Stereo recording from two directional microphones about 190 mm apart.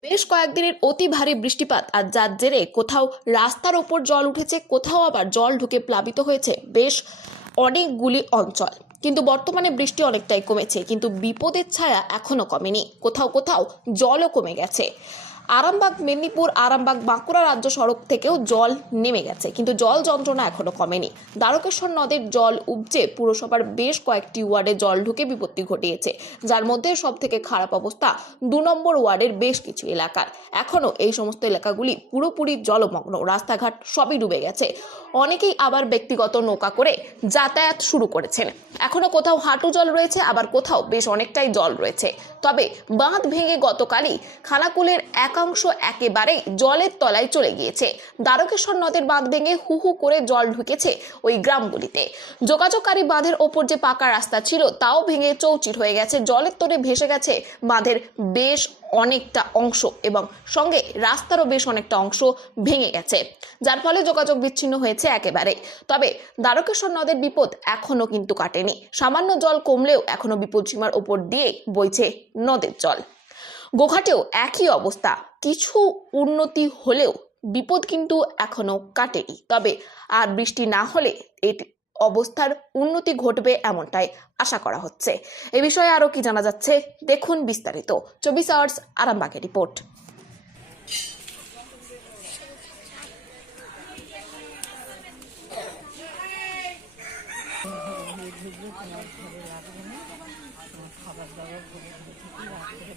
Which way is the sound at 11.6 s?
25° left (ahead or behind).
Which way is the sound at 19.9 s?
20° left (ahead or behind).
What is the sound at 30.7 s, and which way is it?
A woman's voice, 20° left (ahead or behind).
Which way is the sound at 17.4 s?
20° left (ahead or behind).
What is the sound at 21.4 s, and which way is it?
A woman's voice, 20° left (ahead or behind).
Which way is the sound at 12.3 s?
45° left (ahead or behind).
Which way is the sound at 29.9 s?
30° left (ahead or behind).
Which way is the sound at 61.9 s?
25° left (ahead or behind).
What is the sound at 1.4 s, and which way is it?
A woman's voice, 40° left (ahead or behind).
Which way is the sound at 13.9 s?
45° left (ahead or behind).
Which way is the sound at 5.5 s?
20° left (ahead or behind).